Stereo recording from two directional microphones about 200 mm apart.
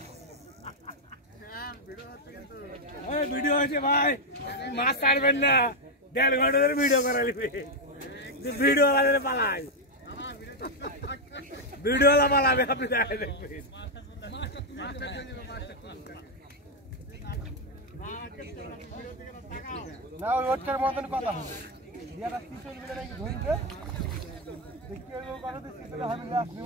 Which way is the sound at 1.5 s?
50° left (ahead or behind).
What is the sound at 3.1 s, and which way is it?
A man's voice, 40° left (ahead or behind).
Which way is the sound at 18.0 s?
40° left (ahead or behind).